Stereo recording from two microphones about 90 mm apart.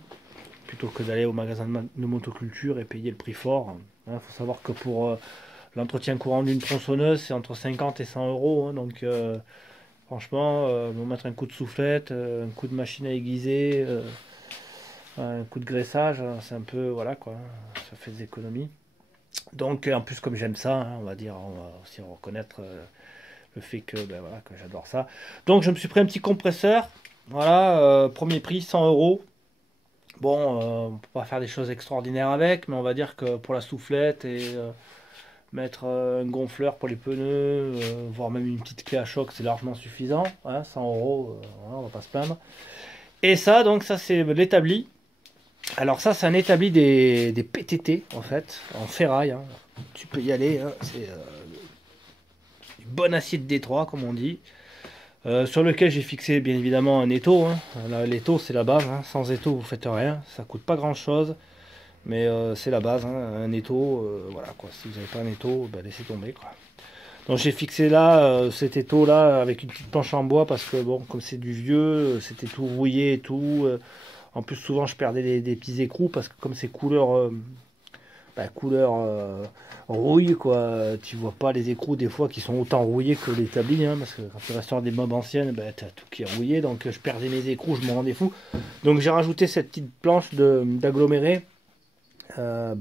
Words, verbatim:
plutôt que d'aller au magasin de motoculture et payer le prix fort. Il faut savoir que pour euh, l'entretien courant d'une tronçonneuse, c'est entre cinquante et cent euros. Hein, donc euh, franchement, euh, mettre un coup de soufflette, euh, un coup de machine à aiguiser, euh, un coup de graissage, c'est un peu, voilà quoi, ça fait des économies. Donc en plus comme j'aime ça, hein, on va dire, on va aussi reconnaître euh, le fait que, ben, voilà, que j'adore ça. Donc je me suis pris un petit compresseur, voilà, euh, premier prix cent euros. Bon, euh, on peut pas faire des choses extraordinaires avec, mais on va dire que pour la soufflette et euh, mettre euh, un gonfleur pour les pneus, euh, voire même une petite clé à choc, c'est largement suffisant. Hein, cent euros, euh, voilà, on va pas se plaindre. Et ça, donc ça c'est l'établi. Alors ça c'est un établi des, des P T T en fait, en ferraille. Hein. Tu peux y aller, hein. C'est euh, du bon acier de Détroit comme on dit. Euh, sur lequel j'ai fixé bien évidemment un étau. Hein. L'étau c'est la base, hein. Sans étau vous faites rien, ça coûte pas grand chose. Mais euh, c'est la base, hein. Un étau, euh, voilà quoi. Si vous n'avez pas un étau, ben, laissez tomber quoi. Donc j'ai fixé là, euh, cet étau là avec une petite planche en bois parce que bon, comme c'est du vieux, c'était tout rouillé et tout. Euh, en plus souvent je perdais des, des petits écrous parce que comme c'est couleur, euh, bah, couleur euh, rouille quoi, tu vois pas les écrous des fois qui sont autant rouillés que l'établi, hein, parce que quand tu restaures des meubles anciennes, bah, tu as tout qui est rouillé, donc je perdais mes écrous, je me rendais fou. Donc j'ai rajouté cette petite planche d'aggloméré. Euh,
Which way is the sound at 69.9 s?
10° right (ahead or behind).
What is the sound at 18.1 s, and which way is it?
Speech, 20° right (ahead or behind).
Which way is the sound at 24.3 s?
20° right (ahead or behind).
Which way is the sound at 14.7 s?
35° right (ahead or behind).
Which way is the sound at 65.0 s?
15° right (ahead or behind).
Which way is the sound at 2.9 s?
5° right (ahead or behind).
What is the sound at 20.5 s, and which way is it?
Speech, 10° right (ahead or behind).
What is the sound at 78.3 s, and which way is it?
Speech, 15° right (ahead or behind).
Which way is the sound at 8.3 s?
5° right (ahead or behind).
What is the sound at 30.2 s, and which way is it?
Speech, centre (ahead or behind).